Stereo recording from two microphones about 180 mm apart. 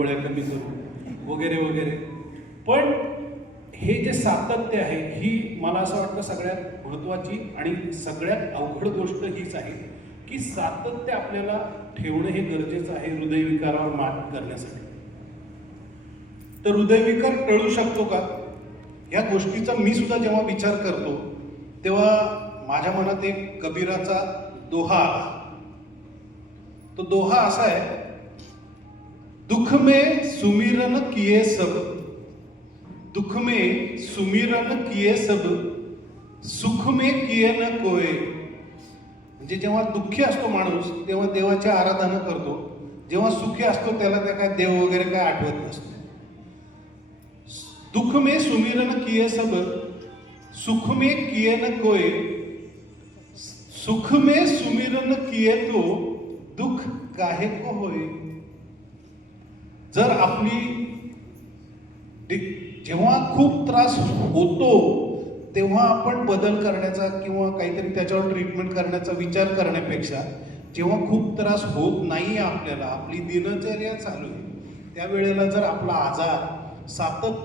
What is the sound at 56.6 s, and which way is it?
Speech, 45° right (ahead or behind).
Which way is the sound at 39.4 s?
45° right (ahead or behind).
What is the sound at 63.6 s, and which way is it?
A man's voice, 50° right (ahead or behind).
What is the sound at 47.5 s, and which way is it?
A man's voice, 45° right (ahead or behind).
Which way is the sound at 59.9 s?
45° right (ahead or behind).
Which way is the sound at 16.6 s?
45° right (ahead or behind).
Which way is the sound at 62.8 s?
50° right (ahead or behind).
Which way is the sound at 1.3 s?
40° right (ahead or behind).